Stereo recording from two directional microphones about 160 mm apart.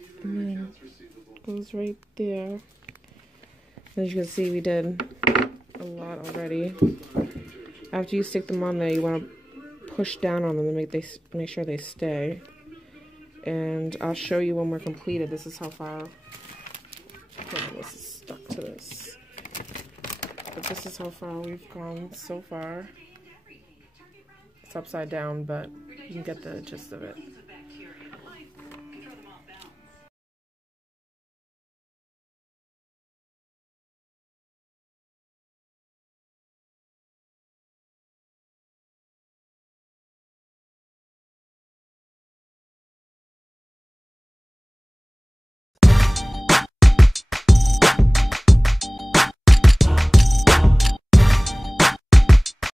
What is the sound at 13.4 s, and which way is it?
Speech, 5° left (ahead or behind).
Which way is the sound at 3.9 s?
5° left (ahead or behind).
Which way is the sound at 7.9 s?
5° left (ahead or behind).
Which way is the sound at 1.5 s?
Centre (ahead or behind).